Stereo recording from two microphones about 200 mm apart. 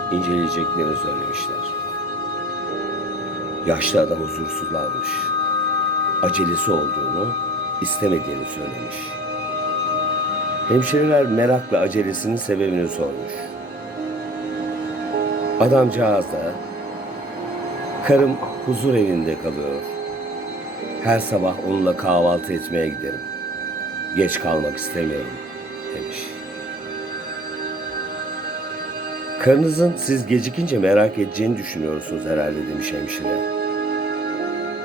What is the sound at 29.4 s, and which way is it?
Speech, 5° right (ahead or behind).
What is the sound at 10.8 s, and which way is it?
Speech, 10° right (ahead or behind).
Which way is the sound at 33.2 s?
50° right (ahead or behind).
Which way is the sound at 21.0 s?
5° right (ahead or behind).